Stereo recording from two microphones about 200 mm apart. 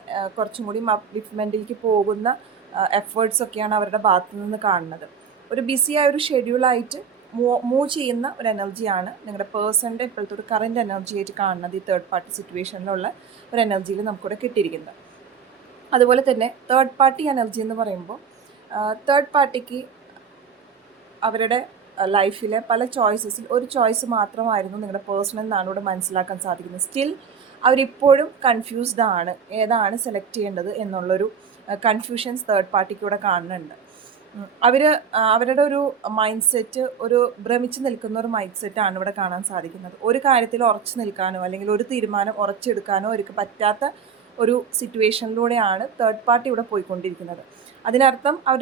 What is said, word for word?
കുറച്ചും കൂടി അപ്ലിഫ്റ്റ്മെൻറ്റിലേക്ക് പോകുന്ന എഫേർട്സൊക്കെയാണ് അവരുടെ ഭാഗത്തു നിന്ന് കാണുന്നത്. ഒരു ബിസിയായ ഒരു ഷെഡ്യൂളായിട്ട് മൂവ് മൂവ് ചെയ്യുന്ന ഒരു എനർജിയാണ് നിങ്ങളുടെ പേഴ്സണിൻ്റെ ഇപ്പോഴത്തെ ഒരു കറൻറ്റ് എനർജി ആയിട്ട് കാണുന്നത്. ഈ തേർഡ് പാർട്ടി സിറ്റുവേഷനിലുള്ള ഒരു എനർജിയിൽ നമുക്കിവിടെ കിട്ടിയിരിക്കുന്നത്. അതുപോലെ തന്നെ തേർഡ് പാർട്ടി എനർജി എന്ന് പറയുമ്പോൾ തേർഡ് പാർട്ടിക്ക് അവരുടെ ലൈഫിലെ പല ചോയ്സസിൽ ഒരു ചോയ്സ് മാത്രമായിരുന്നു നിങ്ങളുടെ പേഴ്സൺ എന്നാണ് ഇവിടെ മനസ്സിലാക്കാൻ സാധിക്കുന്നത്. സ്റ്റിൽ അവരിപ്പോഴും കൺഫ്യൂസ്ഡ് ആണ് ഏതാണ് സെലക്ട് ചെയ്യേണ്ടത് എന്നുള്ളൊരു കൺഫ്യൂഷൻസ് തേർഡ് പാർട്ടിക്ക് ഇവിടെ കാണുന്നുണ്ട്. അവർ അവരുടെ ഒരു മൈൻഡ് സെറ്റ് ഒരു ഭ്രമിച്ച് നിൽക്കുന്ന ഒരു മൈൻഡ് സെറ്റാണ് ഇവിടെ കാണാൻ സാധിക്കുന്നത്. ഒരു കാര്യത്തിൽ ഉറച്ചു നിൽക്കാനോ അല്ലെങ്കിൽ ഒരു തീരുമാനം ഉറച്ചെടുക്കാനോ അവർക്ക് പറ്റാത്ത ഒരു സിറ്റുവേഷനിലൂടെയാണ് തേർഡ് പാർട്ടി ഇവിടെ പോയിക്കൊണ്ടിരിക്കുന്നത്. അതിനർത്ഥം അവർ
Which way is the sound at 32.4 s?
30° right (ahead or behind).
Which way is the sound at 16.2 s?
30° right (ahead or behind).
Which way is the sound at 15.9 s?
30° right (ahead or behind).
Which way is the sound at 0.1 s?
25° right (ahead or behind).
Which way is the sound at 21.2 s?
25° right (ahead or behind).